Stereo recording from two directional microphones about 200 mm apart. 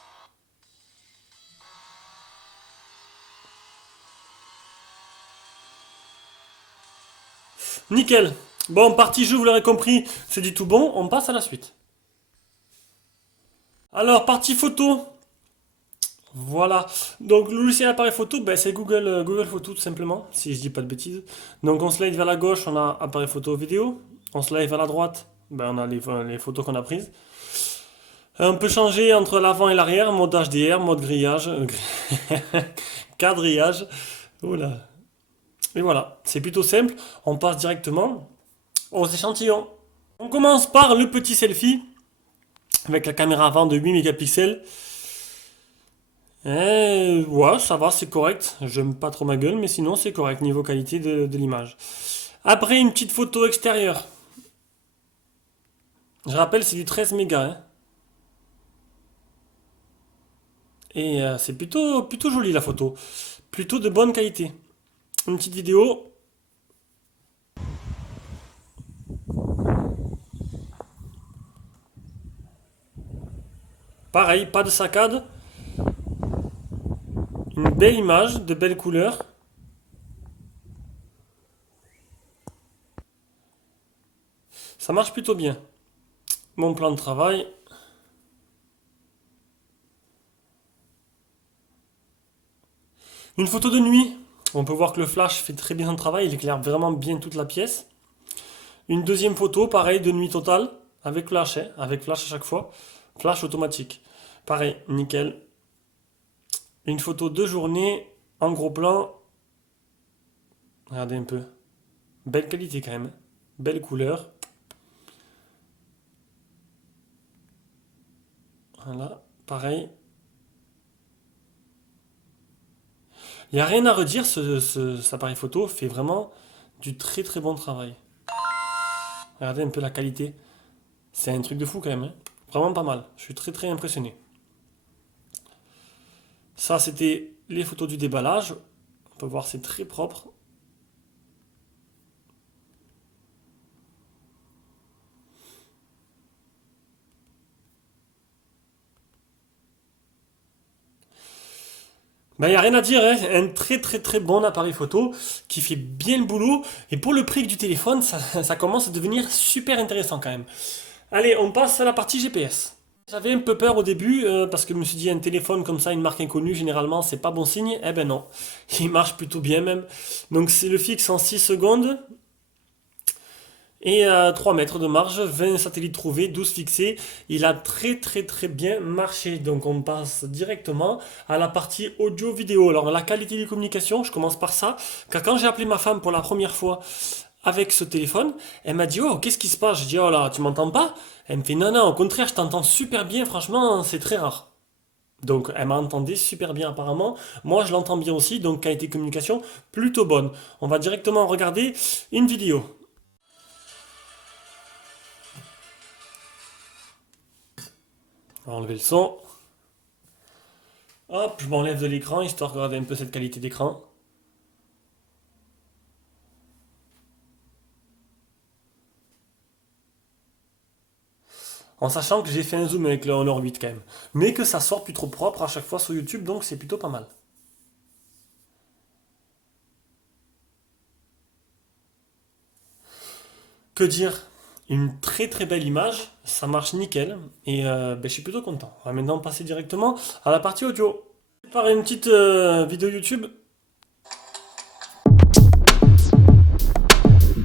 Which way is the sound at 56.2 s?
25° right (ahead or behind).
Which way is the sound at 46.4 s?
35° right (ahead or behind).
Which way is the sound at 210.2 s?
20° right (ahead or behind).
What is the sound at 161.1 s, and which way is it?
Speech, 40° right (ahead or behind).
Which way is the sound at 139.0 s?
30° right (ahead or behind).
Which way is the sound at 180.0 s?
40° right (ahead or behind).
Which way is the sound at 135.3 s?
30° right (ahead or behind).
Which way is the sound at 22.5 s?
25° right (ahead or behind).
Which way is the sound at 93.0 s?
30° right (ahead or behind).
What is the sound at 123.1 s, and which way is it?
Speech, 30° right (ahead or behind).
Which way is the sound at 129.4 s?
30° right (ahead or behind).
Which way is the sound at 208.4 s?
30° right (ahead or behind).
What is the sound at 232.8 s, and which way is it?
Speech, 20° right (ahead or behind).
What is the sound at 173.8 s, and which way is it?
Speech, 35° right (ahead or behind).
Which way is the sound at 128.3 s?
10° right (ahead or behind).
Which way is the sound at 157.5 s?
30° right (ahead or behind).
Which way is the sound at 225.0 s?
15° right (ahead or behind).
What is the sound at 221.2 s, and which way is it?
Speech, 20° right (ahead or behind).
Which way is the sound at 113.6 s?
30° right (ahead or behind).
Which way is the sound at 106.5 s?
30° right (ahead or behind).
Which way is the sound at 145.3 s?
30° right (ahead or behind).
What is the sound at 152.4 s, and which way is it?
A man's voice, 30° right (ahead or behind).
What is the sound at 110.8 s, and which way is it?
Speech, 30° right (ahead or behind).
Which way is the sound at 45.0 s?
35° right (ahead or behind).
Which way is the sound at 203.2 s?
Centre (ahead or behind).